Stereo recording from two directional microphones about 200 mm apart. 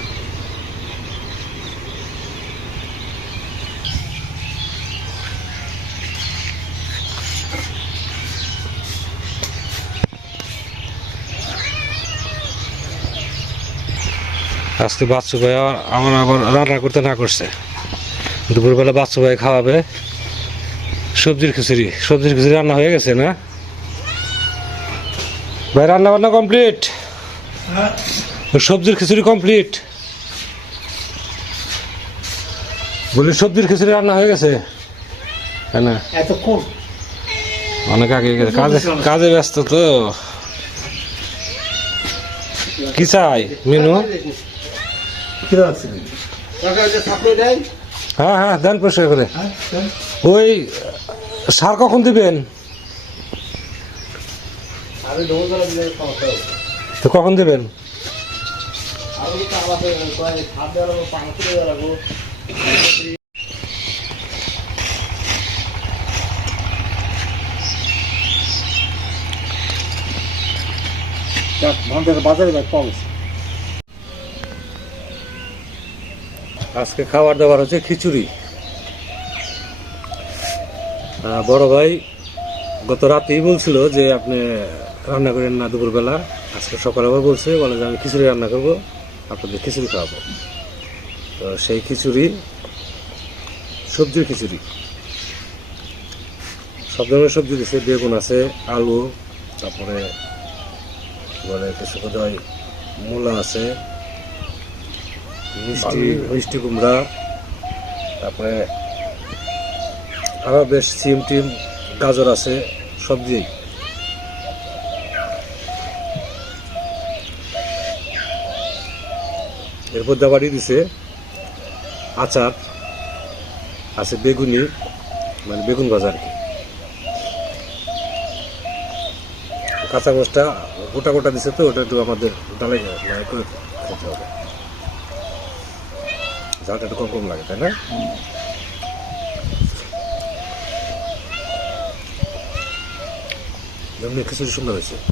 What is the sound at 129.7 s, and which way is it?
Speech, 15° right (ahead or behind).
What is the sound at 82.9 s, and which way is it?
Speech, 15° right (ahead or behind).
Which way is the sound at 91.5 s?
15° right (ahead or behind).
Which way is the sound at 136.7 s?
15° right (ahead or behind).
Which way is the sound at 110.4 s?
15° right (ahead or behind).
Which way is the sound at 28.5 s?
Centre (ahead or behind).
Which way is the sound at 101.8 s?
15° right (ahead or behind).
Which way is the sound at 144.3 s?
15° right (ahead or behind).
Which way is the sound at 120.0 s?
15° right (ahead or behind).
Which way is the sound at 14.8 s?
Centre (ahead or behind).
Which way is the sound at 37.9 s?
5° left (ahead or behind).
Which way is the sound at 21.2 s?
5° left (ahead or behind).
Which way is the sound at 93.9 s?
15° right (ahead or behind).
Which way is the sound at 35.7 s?
15° left (ahead or behind).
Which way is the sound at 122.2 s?
15° right (ahead or behind).